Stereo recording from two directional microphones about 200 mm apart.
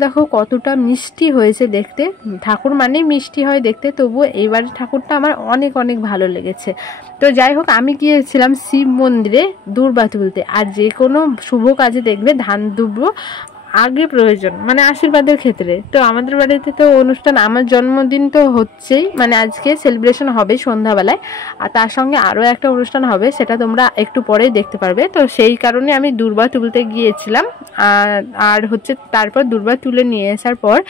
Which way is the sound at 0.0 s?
20° left (ahead or behind).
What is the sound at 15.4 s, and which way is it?
Speech, 25° left (ahead or behind).